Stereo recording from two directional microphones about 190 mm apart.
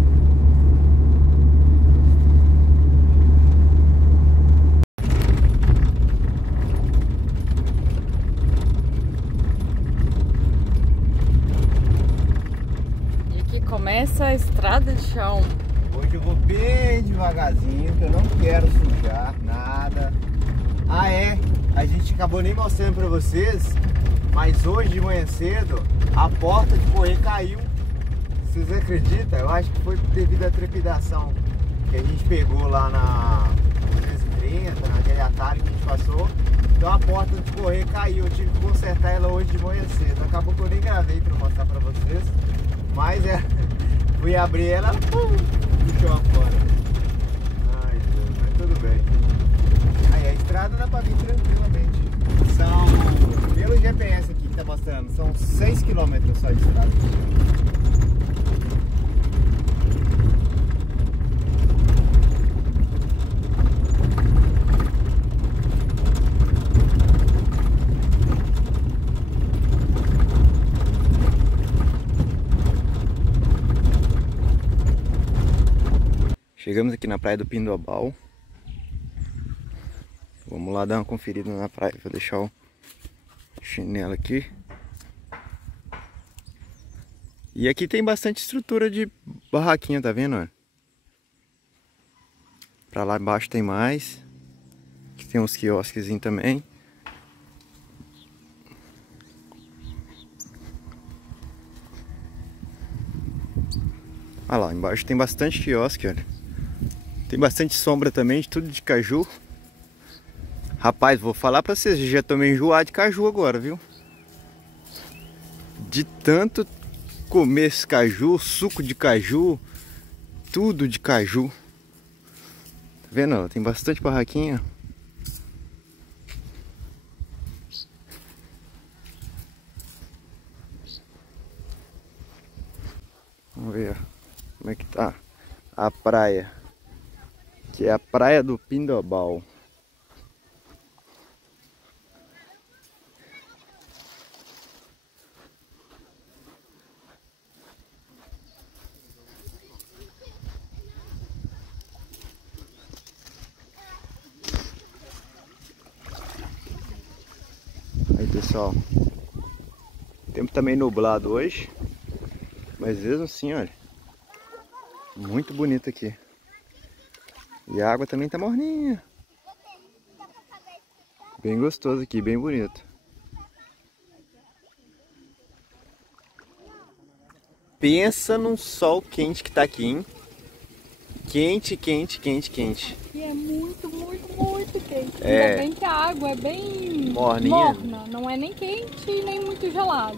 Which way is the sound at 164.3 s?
15° right (ahead or behind).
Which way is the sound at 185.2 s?
5° right (ahead or behind).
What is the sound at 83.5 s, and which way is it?
Speech, 10° right (ahead or behind).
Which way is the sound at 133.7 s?
5° right (ahead or behind).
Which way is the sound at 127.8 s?
55° right (ahead or behind).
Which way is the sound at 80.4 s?
5° right (ahead or behind).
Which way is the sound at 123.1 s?
10° right (ahead or behind).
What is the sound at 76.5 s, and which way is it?
Speech, centre (ahead or behind).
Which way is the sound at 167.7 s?
10° right (ahead or behind).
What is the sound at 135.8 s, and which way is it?
Speech, 15° right (ahead or behind).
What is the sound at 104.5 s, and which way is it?
Speech, 10° right (ahead or behind).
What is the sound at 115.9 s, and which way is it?
Speech, 10° right (ahead or behind).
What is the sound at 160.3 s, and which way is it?
Speech, 5° right (ahead or behind).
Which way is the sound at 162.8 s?
Centre (ahead or behind).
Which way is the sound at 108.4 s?
5° right (ahead or behind).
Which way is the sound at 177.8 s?
Centre (ahead or behind).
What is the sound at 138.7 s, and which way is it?
Speech, 10° left (ahead or behind).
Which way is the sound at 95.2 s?
10° left (ahead or behind).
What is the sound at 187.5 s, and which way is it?
Speech, 5° right (ahead or behind).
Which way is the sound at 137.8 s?
10° right (ahead or behind).